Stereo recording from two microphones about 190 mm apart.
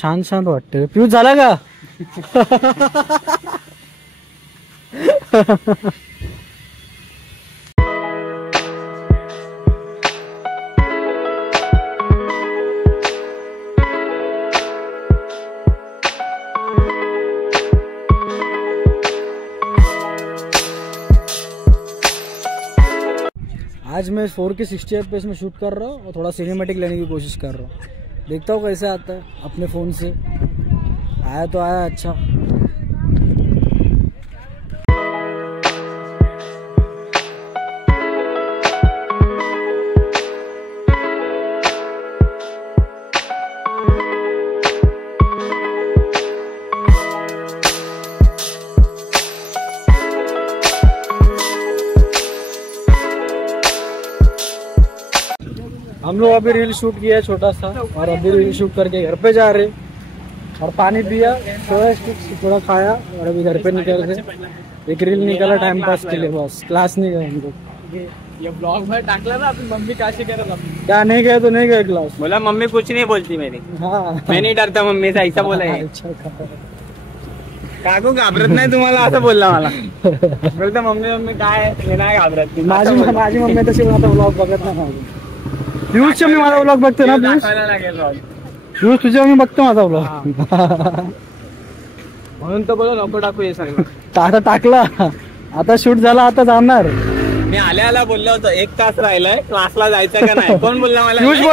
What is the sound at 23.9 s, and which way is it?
Speech, 20° right (ahead or behind).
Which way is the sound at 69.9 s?
30° right (ahead or behind).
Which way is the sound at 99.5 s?
15° right (ahead or behind).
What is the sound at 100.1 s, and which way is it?
Speech, 35° right (ahead or behind).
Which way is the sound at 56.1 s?
15° right (ahead or behind).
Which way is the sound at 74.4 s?
20° left (ahead or behind).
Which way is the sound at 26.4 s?
15° right (ahead or behind).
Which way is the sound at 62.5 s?
25° right (ahead or behind).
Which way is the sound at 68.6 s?
40° right (ahead or behind).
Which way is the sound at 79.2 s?
15° right (ahead or behind).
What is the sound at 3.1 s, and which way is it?
Speech, 15° right (ahead or behind).